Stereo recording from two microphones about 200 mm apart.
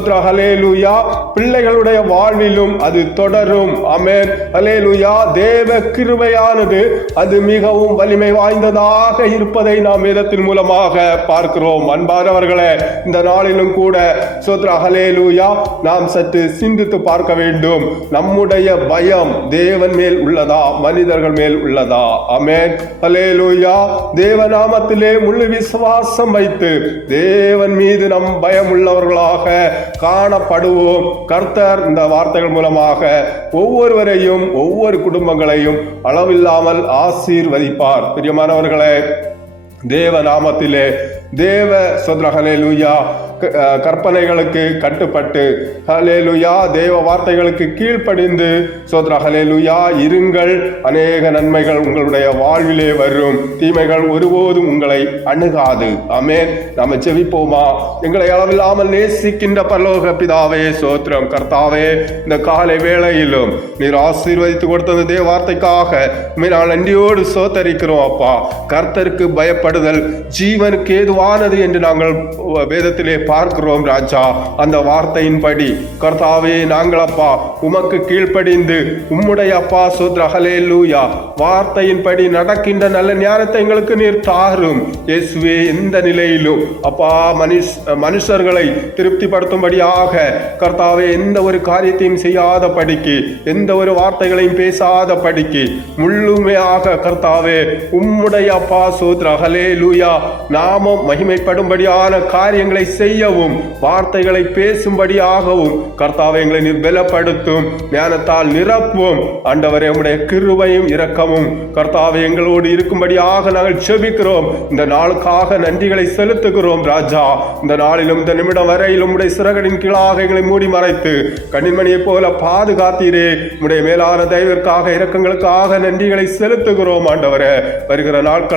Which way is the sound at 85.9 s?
5° left (ahead or behind).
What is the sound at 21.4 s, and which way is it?
A man's voice, 10° left (ahead or behind).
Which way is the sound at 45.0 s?
40° left (ahead or behind).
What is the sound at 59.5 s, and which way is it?
A man's voice, 5° right (ahead or behind).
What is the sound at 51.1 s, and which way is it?
A man's voice, 15° left (ahead or behind).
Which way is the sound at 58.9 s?
10° left (ahead or behind).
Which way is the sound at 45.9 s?
10° left (ahead or behind).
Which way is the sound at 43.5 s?
10° left (ahead or behind).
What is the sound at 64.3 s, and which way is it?
A man's voice, centre (ahead or behind).